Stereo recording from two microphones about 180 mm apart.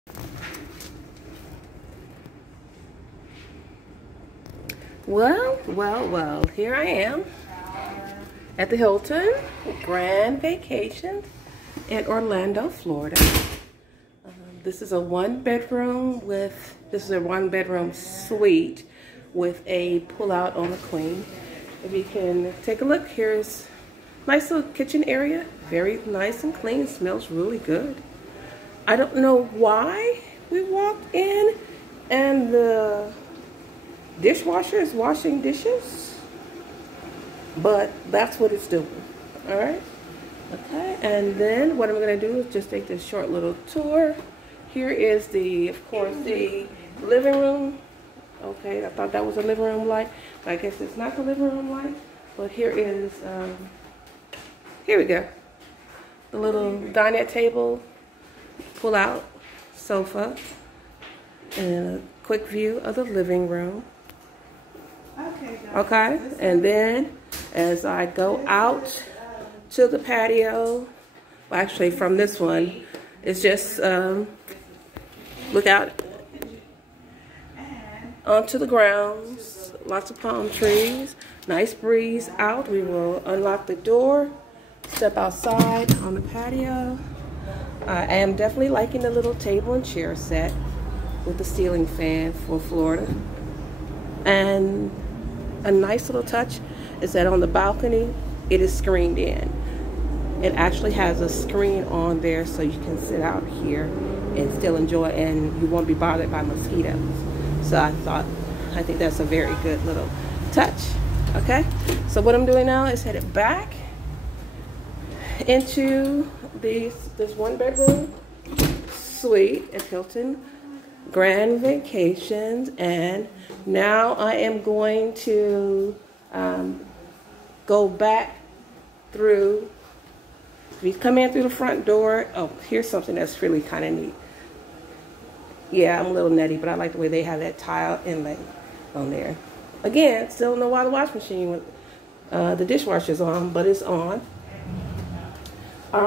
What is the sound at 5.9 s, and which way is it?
Speech, 10° right (ahead or behind).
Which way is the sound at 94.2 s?
Centre (ahead or behind).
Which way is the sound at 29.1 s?
25° right (ahead or behind).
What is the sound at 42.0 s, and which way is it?
Speech, 5° right (ahead or behind).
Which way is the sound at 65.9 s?
5° left (ahead or behind).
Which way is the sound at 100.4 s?
5° left (ahead or behind).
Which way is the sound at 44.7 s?
Centre (ahead or behind).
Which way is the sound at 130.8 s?
5° left (ahead or behind).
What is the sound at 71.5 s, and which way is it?
A woman's voice, 5° right (ahead or behind).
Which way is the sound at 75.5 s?
Centre (ahead or behind).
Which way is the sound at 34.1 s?
10° right (ahead or behind).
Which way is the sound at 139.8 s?
10° right (ahead or behind).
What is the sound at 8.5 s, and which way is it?
Speech, 5° right (ahead or behind).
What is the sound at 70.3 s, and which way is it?
A woman's voice, 15° right (ahead or behind).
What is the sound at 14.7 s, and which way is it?
Speech, 5° right (ahead or behind).